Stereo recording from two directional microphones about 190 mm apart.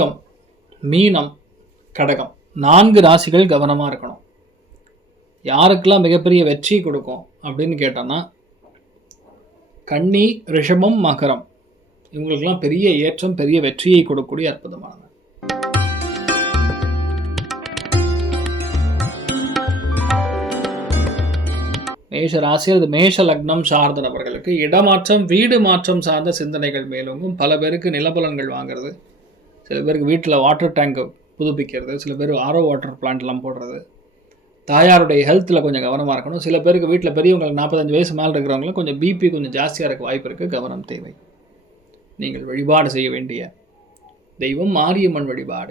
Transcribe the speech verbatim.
மீனம், கடகம் நான்கு ராசிகள் கவனமாக இருக்கணும். யாருக்கெல்லாம் மிகப்பெரிய வெற்றி கொடுக்கும் அப்படின்னு கேட்டோன்னா, கன்னி, ரிஷபம், மகரம் இவங்களுக்கெல்லாம் பெரிய ஏற்றம், பெரிய வெற்றியை கொடுக்கக்கூடிய அற்புதமானது. மேஷ ராசி அது மேஷ லக்னம் சார்ந்த நபர்களுக்கு இடமாற்றம், வீடு மாற்றம் சார்ந்த சிந்தனைகள் மேலோங்கும். பல பேருக்கு நிலபலன்கள் வாங்கிறது, சில பேருக்கு வீட்டில் வாட்டர் டேங்கை புதுப்பிக்கிறது, சில பேர் ஆரோ வாட்டர் பிளான்ட்லாம் போடுறது, தாயாருடைய ஹெல்த்தில் கொஞ்சம் கவனமாக இருக்கணும். சில பேருக்கு வீட்டில் பெரியவங்களுக்கு நாற்பத்தஞ்சு வயசு மேலே இருக்கிறவங்களும் கொஞ்சம் பிபி கொஞ்சம் ஜாஸ்தியாக இருக்க வாய்ப்பு இருக்குது, கவனம் தேவை. நீங்கள் வழிபாடு செய்ய வேண்டிய தெய்வம் மாரியம்மன் வழிபாடு.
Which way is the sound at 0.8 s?
30° right (ahead or behind).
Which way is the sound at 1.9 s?
45° right (ahead or behind).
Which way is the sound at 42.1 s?
45° right (ahead or behind).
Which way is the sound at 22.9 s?
25° right (ahead or behind).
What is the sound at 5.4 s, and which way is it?
Speech, 35° right (ahead or behind).